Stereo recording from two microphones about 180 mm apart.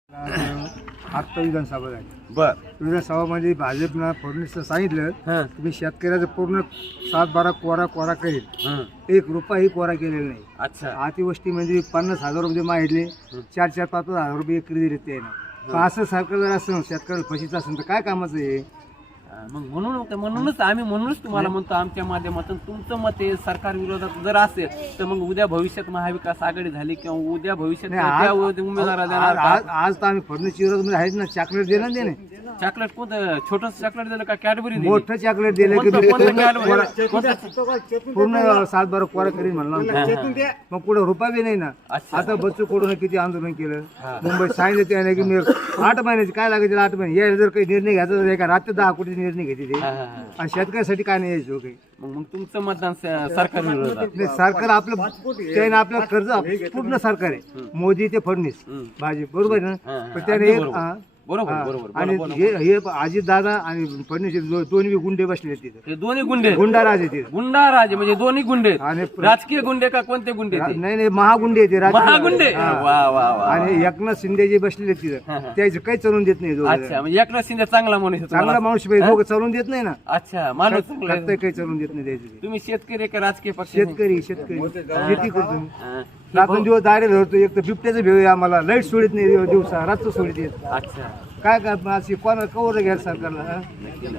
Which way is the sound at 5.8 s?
Centre (ahead or behind).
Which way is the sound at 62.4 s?
5° left (ahead or behind).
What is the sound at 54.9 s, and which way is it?
Speech, 55° left (ahead or behind).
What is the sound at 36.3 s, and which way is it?
A man's voice, 10° right (ahead or behind).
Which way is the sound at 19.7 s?
10° right (ahead or behind).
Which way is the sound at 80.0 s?
15° right (ahead or behind).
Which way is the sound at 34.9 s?
5° left (ahead or behind).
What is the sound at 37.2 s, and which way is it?
Speech, 50° left (ahead or behind).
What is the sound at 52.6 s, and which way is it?
A man's voice, 15° right (ahead or behind).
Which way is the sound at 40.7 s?
Centre (ahead or behind).